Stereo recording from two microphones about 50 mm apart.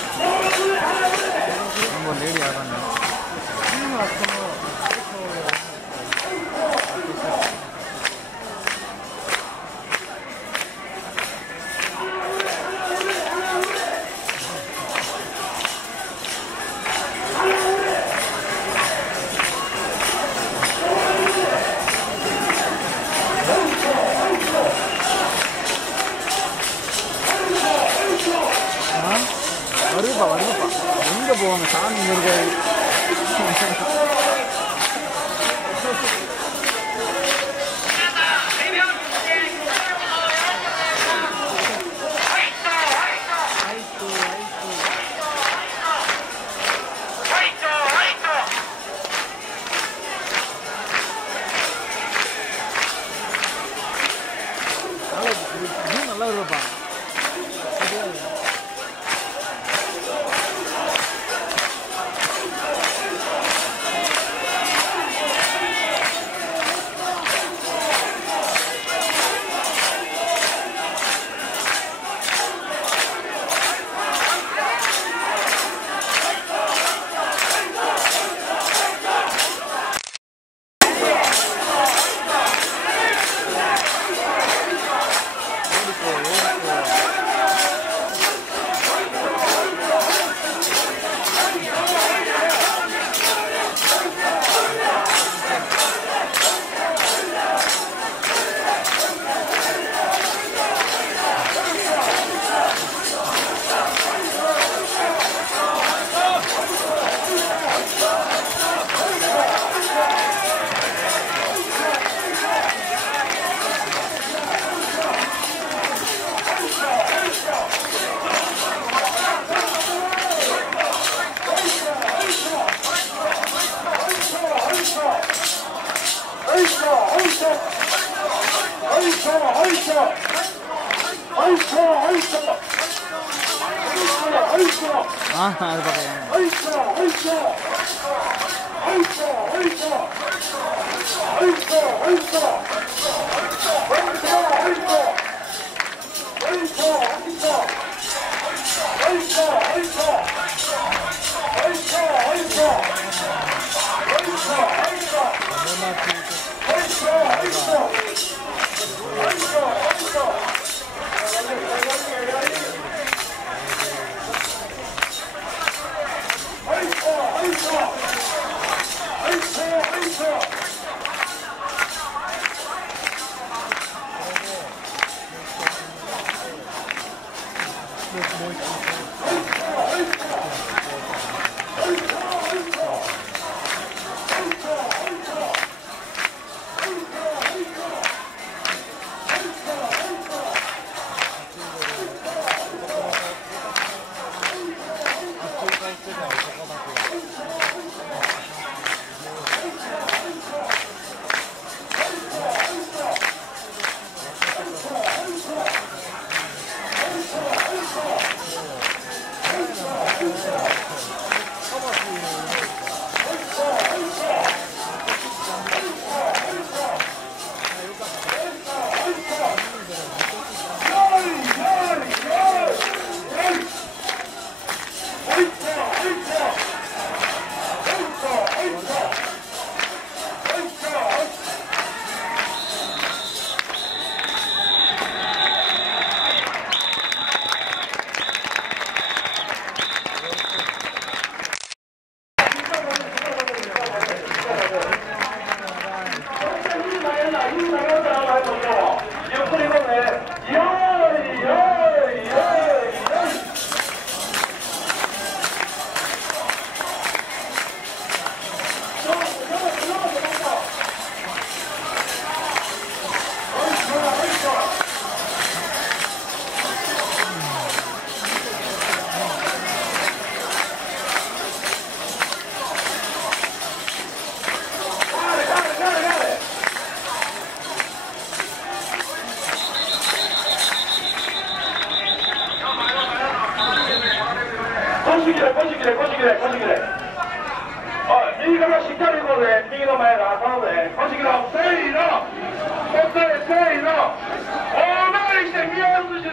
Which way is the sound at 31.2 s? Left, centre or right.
Centre.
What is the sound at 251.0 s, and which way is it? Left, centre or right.
Run, centre.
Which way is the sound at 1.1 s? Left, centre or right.
Centre.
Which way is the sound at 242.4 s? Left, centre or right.
Centre.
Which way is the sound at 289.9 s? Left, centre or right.
Centre.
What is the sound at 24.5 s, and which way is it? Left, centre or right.
Run, left.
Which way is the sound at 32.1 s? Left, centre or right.
Left.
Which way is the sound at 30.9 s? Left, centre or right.
Left.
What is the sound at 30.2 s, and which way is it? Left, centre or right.
Music, left.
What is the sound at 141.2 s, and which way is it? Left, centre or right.
Speech, centre.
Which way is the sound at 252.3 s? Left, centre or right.
Centre.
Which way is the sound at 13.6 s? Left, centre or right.
Centre.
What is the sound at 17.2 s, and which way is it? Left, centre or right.
Music, left.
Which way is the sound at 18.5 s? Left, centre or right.
Left.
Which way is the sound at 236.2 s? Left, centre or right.
Right.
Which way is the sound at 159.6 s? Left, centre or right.
Centre.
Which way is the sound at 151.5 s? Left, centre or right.
Centre.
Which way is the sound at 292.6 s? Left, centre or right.
Left.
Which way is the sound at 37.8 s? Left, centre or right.
Centre.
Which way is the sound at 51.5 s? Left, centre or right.
Centre.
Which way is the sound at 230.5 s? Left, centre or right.
Centre.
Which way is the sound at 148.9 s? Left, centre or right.
Centre.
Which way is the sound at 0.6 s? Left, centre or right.
Centre.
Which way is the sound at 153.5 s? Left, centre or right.
Centre.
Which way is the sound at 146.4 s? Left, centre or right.
Centre.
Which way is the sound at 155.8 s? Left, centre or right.
Centre.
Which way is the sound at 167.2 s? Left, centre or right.
Centre.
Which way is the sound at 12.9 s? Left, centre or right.
Centre.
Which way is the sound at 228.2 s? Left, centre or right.
Centre.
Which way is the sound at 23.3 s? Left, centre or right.
Left.